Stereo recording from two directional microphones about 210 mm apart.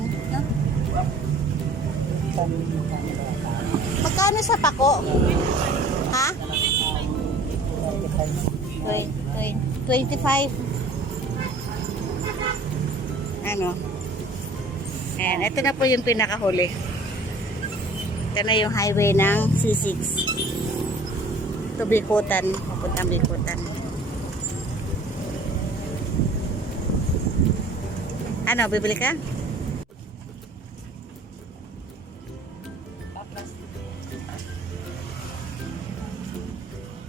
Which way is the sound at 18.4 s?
25° left (ahead or behind).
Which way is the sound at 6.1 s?
15° left (ahead or behind).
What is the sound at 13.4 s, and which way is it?
Speech, 10° left (ahead or behind).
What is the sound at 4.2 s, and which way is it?
Speech, 15° left (ahead or behind).